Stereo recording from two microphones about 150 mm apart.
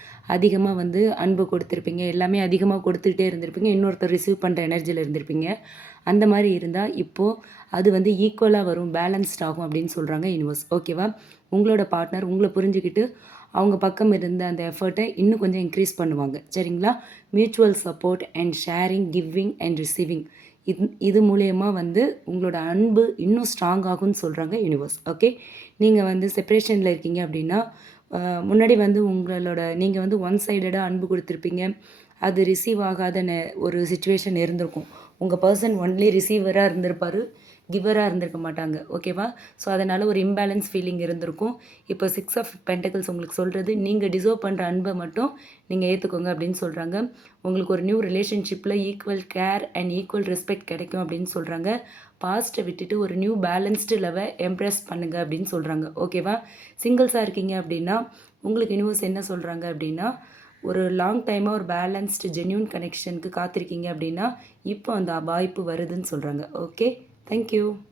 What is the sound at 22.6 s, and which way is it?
Speech, 10° right (ahead or behind).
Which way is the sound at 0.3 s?
20° right (ahead or behind).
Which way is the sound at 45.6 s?
10° right (ahead or behind).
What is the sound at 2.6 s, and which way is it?
A woman's voice, 20° right (ahead or behind).